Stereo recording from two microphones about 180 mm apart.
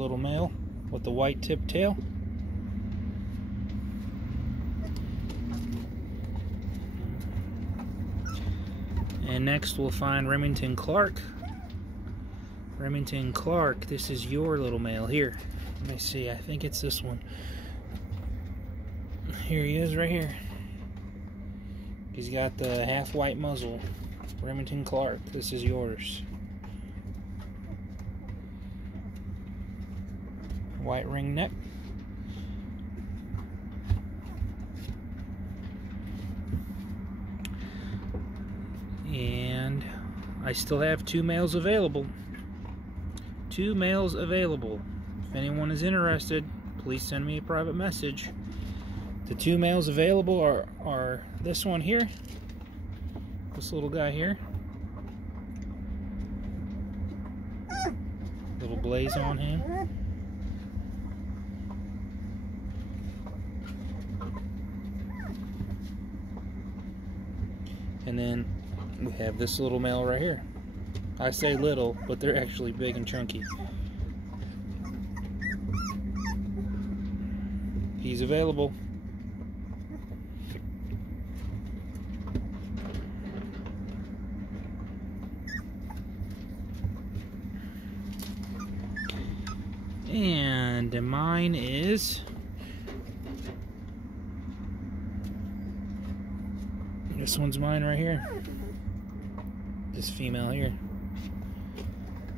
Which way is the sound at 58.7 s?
35° right (ahead or behind).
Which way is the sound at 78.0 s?
35° right (ahead or behind).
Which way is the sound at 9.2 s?
30° right (ahead or behind).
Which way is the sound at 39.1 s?
35° right (ahead or behind).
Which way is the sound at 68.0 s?
30° right (ahead or behind).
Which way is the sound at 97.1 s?
45° right (ahead or behind).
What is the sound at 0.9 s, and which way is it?
Speech, 40° right (ahead or behind).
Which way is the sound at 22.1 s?
35° right (ahead or behind).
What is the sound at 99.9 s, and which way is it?
Speech, 45° right (ahead or behind).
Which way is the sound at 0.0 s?
35° right (ahead or behind).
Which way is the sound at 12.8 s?
35° right (ahead or behind).